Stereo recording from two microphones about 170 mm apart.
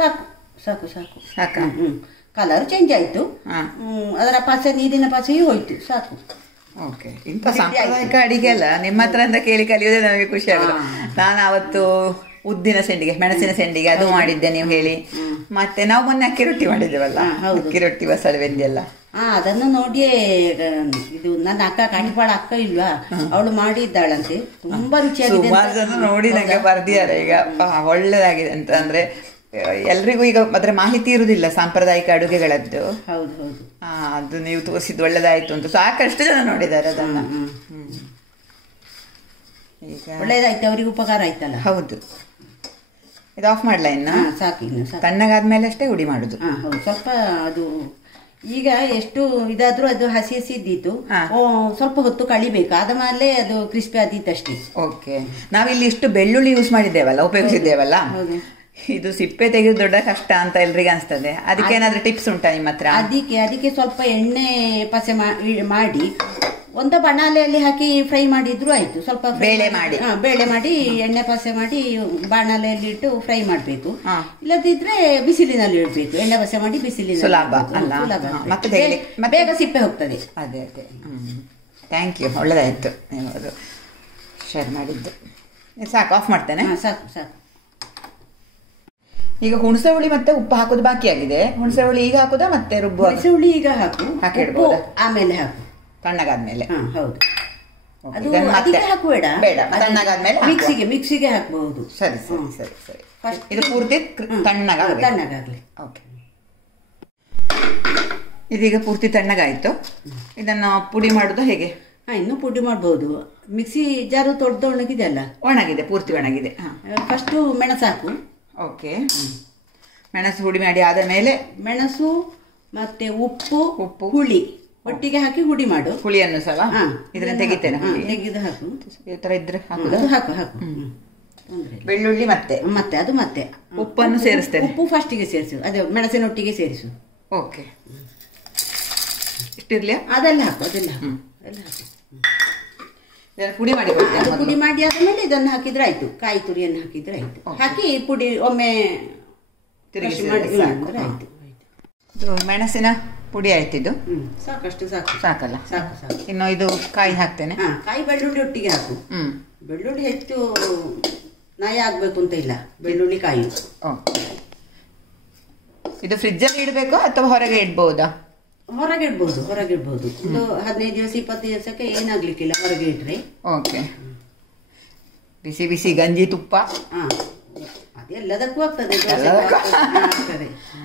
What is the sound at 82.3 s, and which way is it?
Speech, 65° right (ahead or behind).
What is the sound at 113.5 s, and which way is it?
A woman's voice, 70° left (ahead or behind).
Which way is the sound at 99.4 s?
75° right (ahead or behind).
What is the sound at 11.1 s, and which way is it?
A woman's voice, 55° right (ahead or behind).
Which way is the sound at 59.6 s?
40° right (ahead or behind).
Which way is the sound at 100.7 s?
65° left (ahead or behind).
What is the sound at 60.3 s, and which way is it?
A woman's voice, 55° right (ahead or behind).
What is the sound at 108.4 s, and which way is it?
A woman's voice, 70° right (ahead or behind).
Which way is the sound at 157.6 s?
70° left (ahead or behind).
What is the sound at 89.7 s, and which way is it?
Speech, 65° right (ahead or behind).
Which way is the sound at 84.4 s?
65° right (ahead or behind).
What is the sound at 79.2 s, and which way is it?
A woman's voice, 65° left (ahead or behind).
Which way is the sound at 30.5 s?
60° right (ahead or behind).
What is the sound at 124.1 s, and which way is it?
A woman's voice, 70° left (ahead or behind).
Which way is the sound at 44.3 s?
65° left (ahead or behind).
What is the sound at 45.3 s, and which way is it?
Speech, 65° right (ahead or behind).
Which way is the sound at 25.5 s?
70° right (ahead or behind).